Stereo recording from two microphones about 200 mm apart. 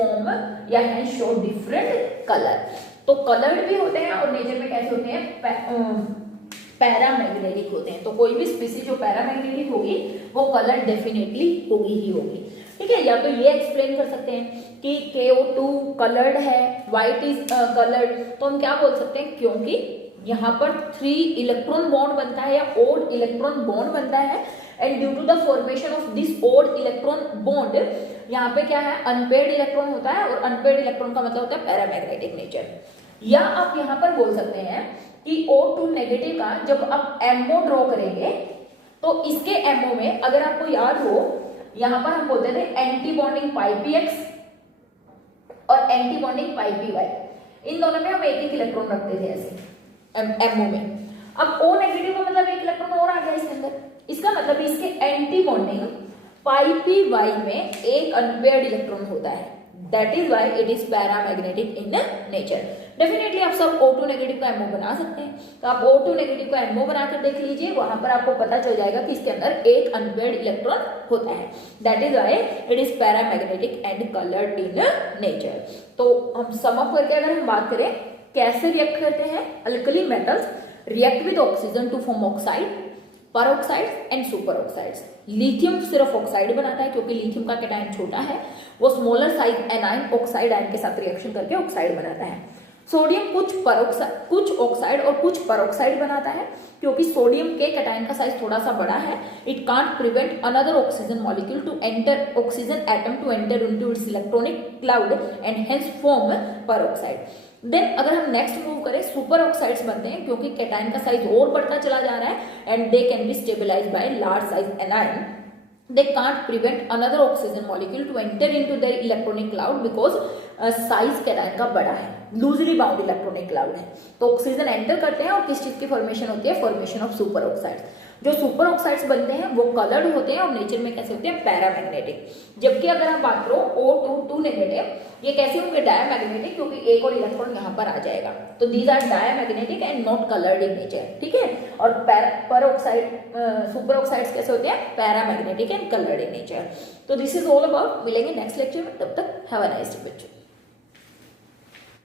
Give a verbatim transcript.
या can show different colour. तो coloured भी होते हैं और नेचर में कैसे होते हैं, पैरामैग्नेटिक होते हैं। तो कोई भी स्पीसीज जो पैरामैग्नेटिक होगी वो कलर डेफिनेटली होगी ही होगी, ठीक है। या तो ये एक्सप्लेन कर सकते हैं कि के ओ टू कलर्ड है, व्हाइट इज कलर्ड, तो हम क्या बोल सकते हैं, क्योंकि यहाँ पर थ्री इलेक्ट्रॉन बॉन्ड बनता है या ओड इलेक्ट्रॉन बॉन्ड बनता है, and due to the formation of this odd electron bond यहाँ पे क्या है, अनपेयर्ड इलेक्ट्रॉन होता है, और अनपेयर्ड इलेक्ट्रॉन का मतलब होता है पैरामैग्नेटिक नेचर। या आप यहाँ पर बोल सकते हैं कि ओ टू नेगेटिव का जब आप एमओ ड्रॉ करेंगे तो इसके एमओ में अगर आपको याद हो, यहाँ पर हम बोलते थे एंटी बॉन्डिंग पाई पी एक्स और एंटी बॉन्डिंग पाई पी वाई, इन दोनों में हम एक एक इलेक्ट्रॉन रखते थे ऐसे एमओ में। अब ओ नेगेटिव का मतलब एक इलेक्ट्रॉन और आ गया इसके अंदर, इसका मतलब इसके एंटी बॉन्डिंग पाई पी वाई में एक अनपेयर्ड इलेक्ट्रॉन होता है, that is why it is paramagnetic in nature. Definitely आप सब ओ टू नेगेटिव का एमओ बना सकते हैं, तो आप ओ टू नेगेटिव का एमओ बनाकर देख लीजिए, वहां पर आपको पता चल जाएगा कि इसके अंदर एक अनपेयर्ड इलेक्ट्रॉन होता है, that is why it is paramagnetic and coloured in nature. तो हम सम अप करके अगर हम बात करें कैसे रिएक्ट करते हैं, alkali metals react with oxygen to form oxide, पेरोक्साइड्स and super oxides. Lithium सिर्फ ऑक्साइड बनाता है क्योंकि लिथियम का कैटायन छोटा है, वो smaller size A9 oxide ion के साथ रिएक्शन करके ऑक्साइड बनाता है। सोडियम कुछ पेरोक्साइड कुछ ऑक्साइड और कुछ पेरोक्साइड बनाता है क्योंकि सोडियम के कैटायन का साइज थोड़ा सा बड़ा है, it can't prevent another oxygen molecule to enter oxygen atom to enter into its electronic cloud and hence form peroxide. Then अगर हम नेक्स्ट मूव करें, सुपर ऑक्साइड्स बनते हैं क्योंकि कैटायन का साइज और बढ़ता चला जा रहा है and they can be stabilised by large size anion. They can't prevent another oxygen molecule to enter into their electronic cloud because size uh, cation का बड़ा है, लूजली बाउंड इलेक्ट्रॉनिक क्लाउड है, तो ऑक्सीजन एंटर करते हैं और किस चीज की फॉर्मेशन होती है, फॉर्मेशन ऑफ सुपर ऑक्साइड्स। जो सुपर ऑक्साइड्स बनते हैं वो कलर्ड होते हैं और नेचर में कैसे होते हैं, पैरामैग्नेटिक। जबकि अगर हम बात करो ओ टू टू नेगेटिव, ये कैसे होंगे, डायमैग्नेटिक, क्योंकि एक और इलेक्ट्रॉन यहाँ पर आ जाएगा, तो these are diamagnetic and not coloured in nature, ठीक है। और पेरोक्साइड सुपर ऑक्साइड्स कैसे होते हैं, paramagnetic and coloured in nature. तो दिस इज ऑल अबाउट, मिलेंगे नेक्स्ट लेक्चर में, तब तक हैव अ नाइस डे बच्चों।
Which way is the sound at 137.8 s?
25° left (ahead or behind).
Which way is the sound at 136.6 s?
10° left (ahead or behind).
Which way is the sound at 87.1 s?
25° left (ahead or behind).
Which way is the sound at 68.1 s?
15° left (ahead or behind).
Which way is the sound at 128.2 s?
15° left (ahead or behind).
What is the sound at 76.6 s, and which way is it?
A woman's voice, 15° left (ahead or behind).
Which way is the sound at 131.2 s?
30° left (ahead or behind).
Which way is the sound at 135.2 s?
30° left (ahead or behind).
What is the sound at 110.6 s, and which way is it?
A woman's voice, 25° left (ahead or behind).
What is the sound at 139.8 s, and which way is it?
A woman's voice, 25° left (ahead or behind).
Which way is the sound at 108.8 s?
20° left (ahead or behind).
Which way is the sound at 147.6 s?
20° left (ahead or behind).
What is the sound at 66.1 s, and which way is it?
A woman's voice, 25° left (ahead or behind).